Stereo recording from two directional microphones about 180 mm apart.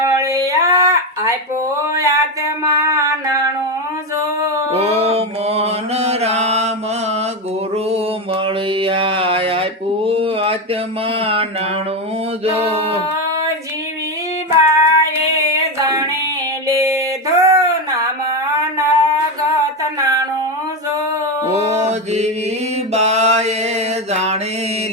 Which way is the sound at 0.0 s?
15° right (ahead or behind).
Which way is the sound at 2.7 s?
20° right (ahead or behind).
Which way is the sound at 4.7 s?
35° right (ahead or behind).